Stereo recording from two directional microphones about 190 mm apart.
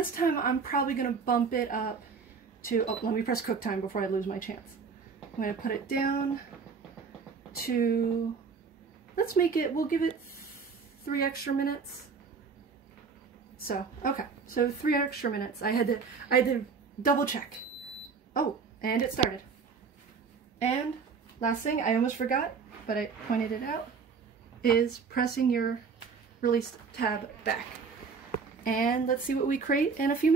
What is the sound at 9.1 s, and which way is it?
Speech, 50° left (ahead or behind).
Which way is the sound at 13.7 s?
45° left (ahead or behind).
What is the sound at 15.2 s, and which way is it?
Speech, 55° left (ahead or behind).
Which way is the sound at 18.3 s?
50° left (ahead or behind).